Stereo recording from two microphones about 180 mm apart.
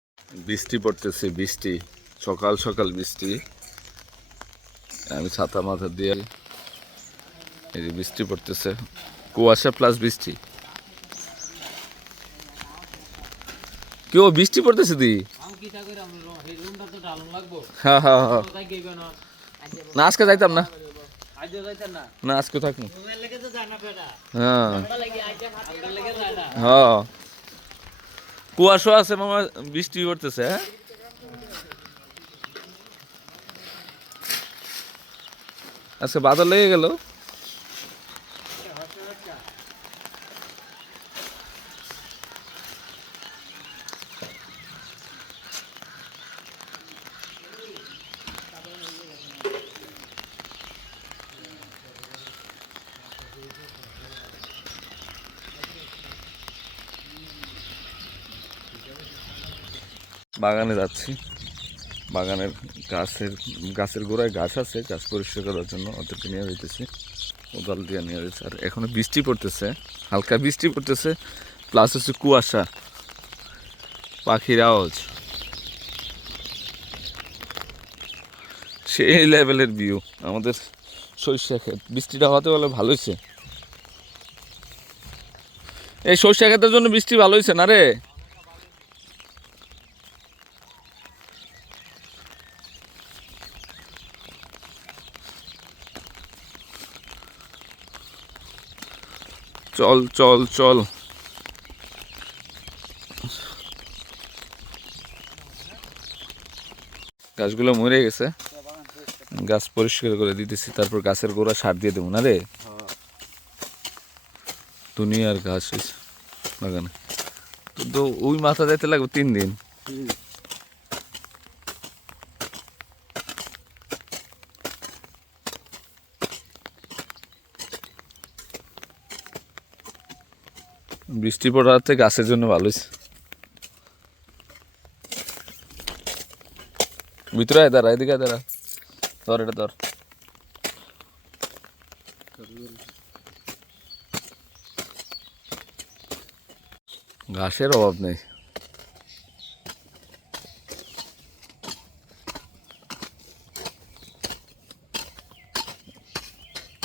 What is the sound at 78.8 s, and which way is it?
Speech, 10° right (ahead or behind).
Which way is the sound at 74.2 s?
Centre (ahead or behind).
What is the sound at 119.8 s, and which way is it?
Speech, 30° right (ahead or behind).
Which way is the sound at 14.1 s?
25° right (ahead or behind).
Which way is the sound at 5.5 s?
10° left (ahead or behind).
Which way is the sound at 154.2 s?
60° right (ahead or behind).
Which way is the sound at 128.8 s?
35° right (ahead or behind).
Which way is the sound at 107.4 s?
Centre (ahead or behind).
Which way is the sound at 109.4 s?
10° right (ahead or behind).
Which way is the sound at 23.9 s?
20° right (ahead or behind).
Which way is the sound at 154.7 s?
45° right (ahead or behind).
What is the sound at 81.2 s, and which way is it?
Speech, 35° right (ahead or behind).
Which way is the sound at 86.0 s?
30° right (ahead or behind).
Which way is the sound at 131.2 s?
10° right (ahead or behind).